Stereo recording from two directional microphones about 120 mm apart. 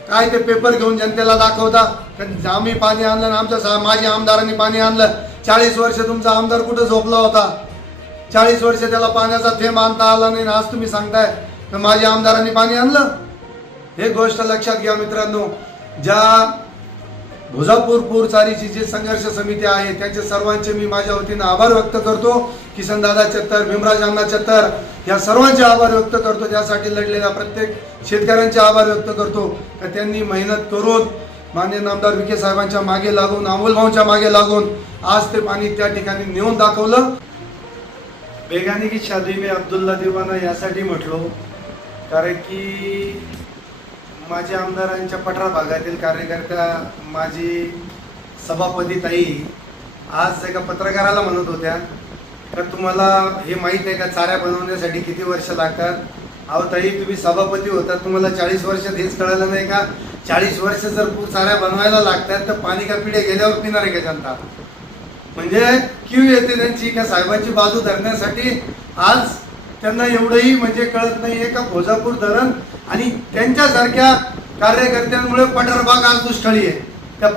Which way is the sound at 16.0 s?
20° left (ahead or behind).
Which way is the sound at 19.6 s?
15° left (ahead or behind).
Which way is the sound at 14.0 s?
15° left (ahead or behind).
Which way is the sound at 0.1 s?
15° left (ahead or behind).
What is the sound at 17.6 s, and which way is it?
A man's voice, 15° left (ahead or behind).